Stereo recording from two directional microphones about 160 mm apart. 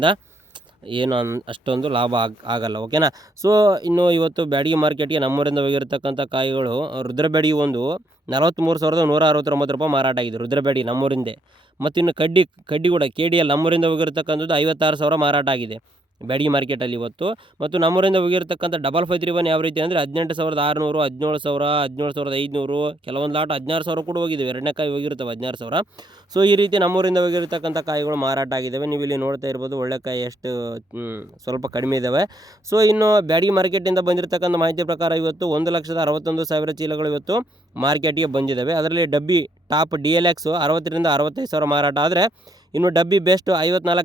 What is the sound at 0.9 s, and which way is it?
Speech, 30° right (ahead or behind).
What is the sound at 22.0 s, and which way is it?
Speech, 30° right (ahead or behind).